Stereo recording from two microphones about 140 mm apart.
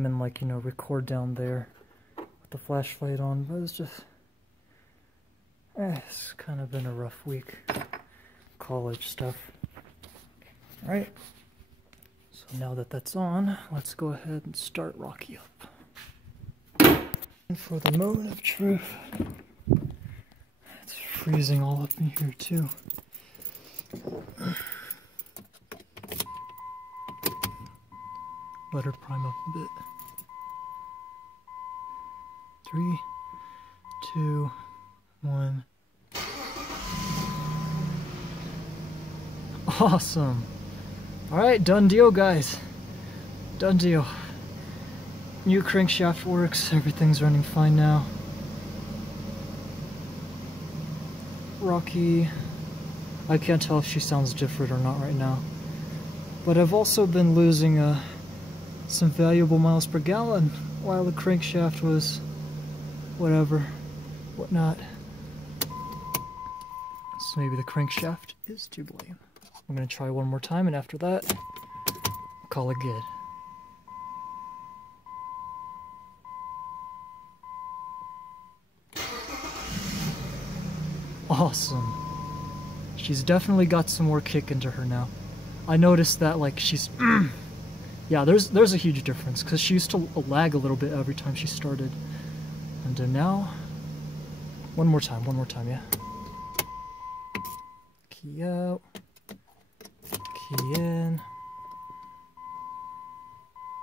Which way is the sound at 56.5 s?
15° left (ahead or behind).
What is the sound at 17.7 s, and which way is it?
Speech, 25° right (ahead or behind).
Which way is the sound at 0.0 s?
15° left (ahead or behind).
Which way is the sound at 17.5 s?
5° right (ahead or behind).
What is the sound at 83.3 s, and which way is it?
Speech, 5° left (ahead or behind).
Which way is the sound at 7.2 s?
15° left (ahead or behind).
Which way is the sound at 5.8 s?
20° left (ahead or behind).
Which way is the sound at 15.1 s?
5° left (ahead or behind).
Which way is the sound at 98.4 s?
15° left (ahead or behind).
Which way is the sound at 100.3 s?
10° left (ahead or behind).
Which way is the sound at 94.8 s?
10° left (ahead or behind).